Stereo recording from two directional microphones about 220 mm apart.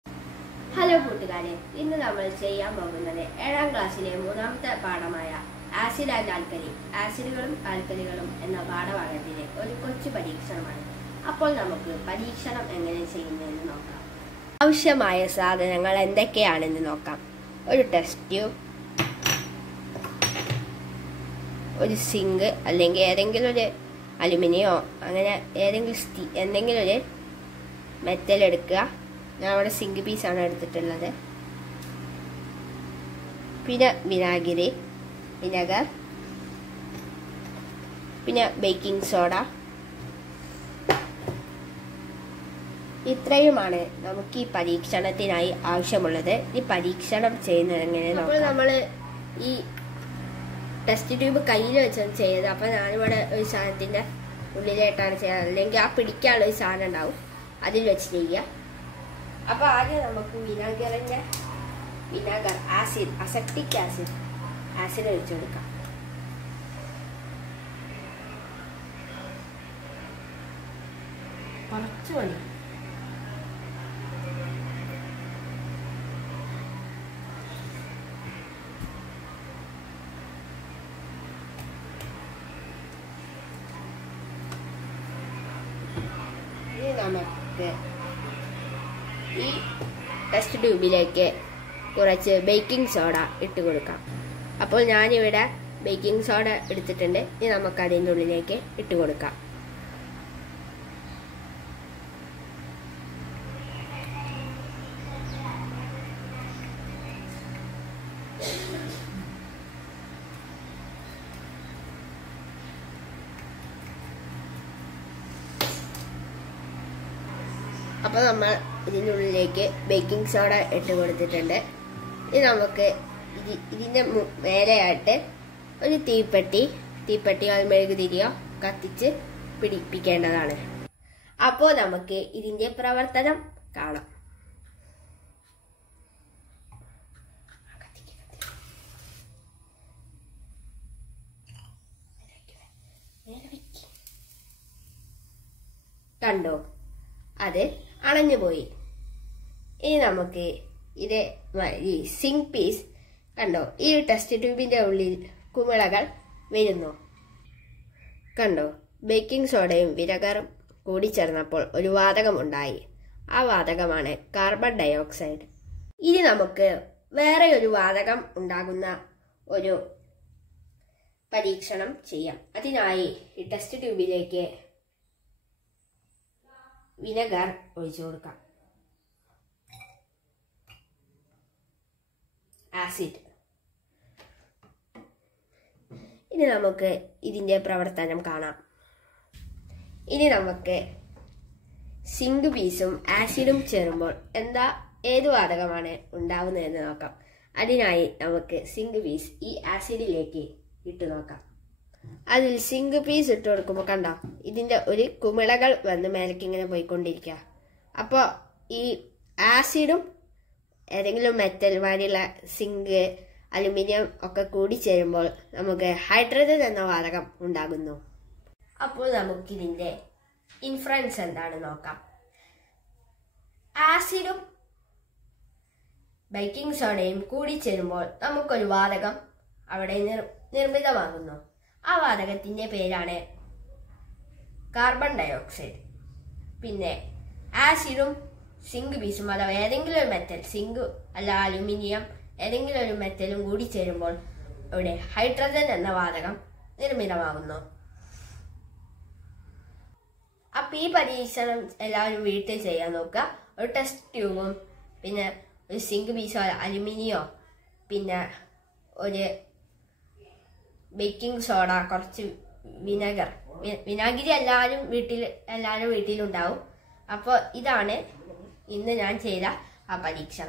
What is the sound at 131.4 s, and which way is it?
A woman's voice, 30° left (ahead or behind).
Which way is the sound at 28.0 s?
5° right (ahead or behind).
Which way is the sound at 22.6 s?
5° right (ahead or behind).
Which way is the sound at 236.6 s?
5° left (ahead or behind).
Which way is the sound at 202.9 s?
35° left (ahead or behind).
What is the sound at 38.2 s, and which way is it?
Speech, 5° right (ahead or behind).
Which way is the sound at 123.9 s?
45° left (ahead or behind).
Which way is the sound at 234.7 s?
5° left (ahead or behind).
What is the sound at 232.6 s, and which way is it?
A woman's voice, 5° left (ahead or behind).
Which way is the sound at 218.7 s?
10° left (ahead or behind).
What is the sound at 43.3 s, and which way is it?
A woman's voice, 10° left (ahead or behind).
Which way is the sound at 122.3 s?
45° left (ahead or behind).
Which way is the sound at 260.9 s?
5° left (ahead or behind).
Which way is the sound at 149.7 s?
30° left (ahead or behind).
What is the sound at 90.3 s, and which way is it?
A woman's voice, 50° left (ahead or behind).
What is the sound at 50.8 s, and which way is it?
A woman's voice, 50° left (ahead or behind).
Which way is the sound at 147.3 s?
35° left (ahead or behind).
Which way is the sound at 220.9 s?
5° left (ahead or behind).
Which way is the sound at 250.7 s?
5° left (ahead or behind).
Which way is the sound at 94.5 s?
40° left (ahead or behind).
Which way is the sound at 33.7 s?
Centre (ahead or behind).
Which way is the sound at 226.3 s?
10° left (ahead or behind).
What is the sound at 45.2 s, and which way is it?
A woman's voice, centre (ahead or behind).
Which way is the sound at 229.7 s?
10° left (ahead or behind).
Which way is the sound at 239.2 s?
5° left (ahead or behind).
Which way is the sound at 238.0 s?
5° left (ahead or behind).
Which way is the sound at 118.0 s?
45° left (ahead or behind).